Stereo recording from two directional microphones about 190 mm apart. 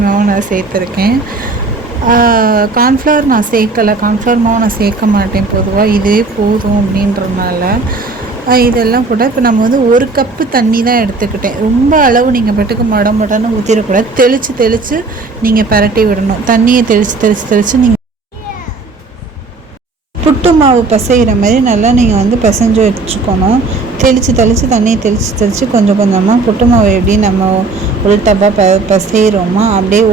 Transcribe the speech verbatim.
மாவு நான் சேர்த்துருக்கேன். கார்ன்ஃப்ளவர் நான் சேர்க்கலை, கார்ன்ஃப்ளவர் மாவு நான் சேர்க்க மாட்டேன் பொதுவாக, இதுவே போதும் அப்படின்றதுனால. இதெல்லாம் கூட இப்போ நம்ம வந்து ஒரு கப்பு தண்ணி தான் எடுத்துக்கிட்டேன். ரொம்ப அளவு நீங்கள் பாட்டுக்கு மட மடன்னு ஊற்றிடக்கூடாது, தெளித்து தெளித்து நீங்கள் பரட்டி விடணும். தண்ணியை தெளித்து தெளித்து தெளித்து நீங்கள் புட்டு மாவு பசைகிற மாதிரி நல்லா நீங்கள் வந்து பிசைஞ்சு வச்சுக்கணும். தெளித்து தெளித்து தண்ணியை தெளித்து தெளித்து கொஞ்சம் கொஞ்சமாக புட்டு மாவு எப்படி நம்ம உள்டப்பாக ப பசைகிறோமோ அப்படியே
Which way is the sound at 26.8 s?
40° right (ahead or behind).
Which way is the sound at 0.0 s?
45° right (ahead or behind).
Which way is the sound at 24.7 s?
40° right (ahead or behind).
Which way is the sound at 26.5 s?
30° right (ahead or behind).